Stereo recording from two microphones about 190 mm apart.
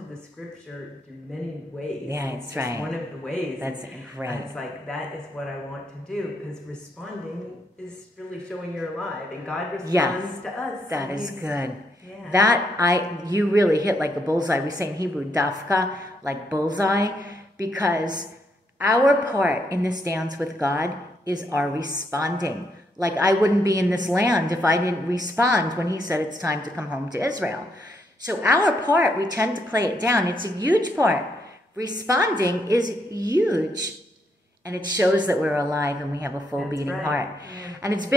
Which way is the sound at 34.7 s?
15° right (ahead or behind).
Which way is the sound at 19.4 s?
10° right (ahead or behind).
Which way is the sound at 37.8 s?
15° right (ahead or behind).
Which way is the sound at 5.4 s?
5° left (ahead or behind).